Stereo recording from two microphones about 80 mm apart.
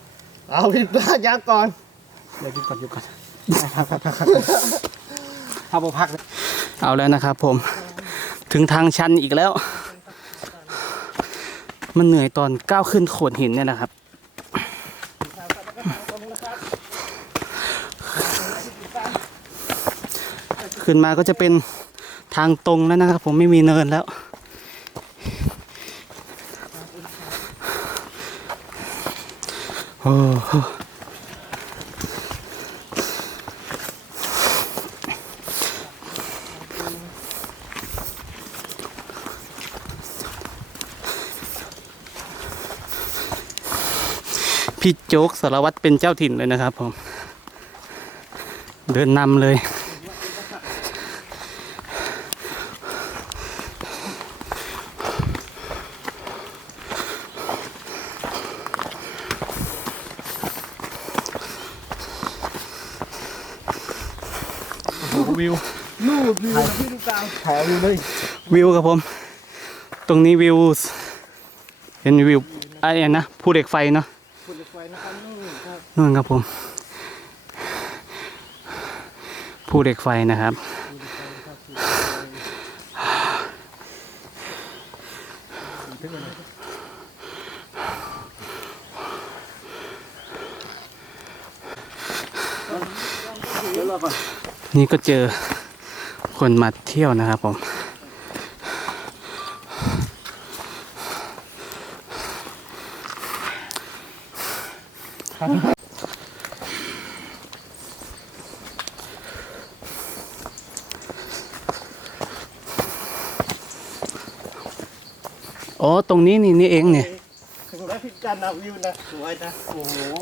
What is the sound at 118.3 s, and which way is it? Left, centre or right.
Speech, centre.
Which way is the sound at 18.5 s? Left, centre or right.
Right.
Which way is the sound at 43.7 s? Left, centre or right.
Right.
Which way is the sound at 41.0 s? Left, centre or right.
Right.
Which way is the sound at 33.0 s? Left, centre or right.
Right.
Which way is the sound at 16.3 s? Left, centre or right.
Centre.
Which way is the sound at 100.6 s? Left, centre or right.
Centre.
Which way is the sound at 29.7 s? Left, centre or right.
Right.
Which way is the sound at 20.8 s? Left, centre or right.
Right.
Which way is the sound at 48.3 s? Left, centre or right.
Right.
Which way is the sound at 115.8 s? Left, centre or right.
Centre.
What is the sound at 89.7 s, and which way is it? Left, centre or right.
Snort, centre.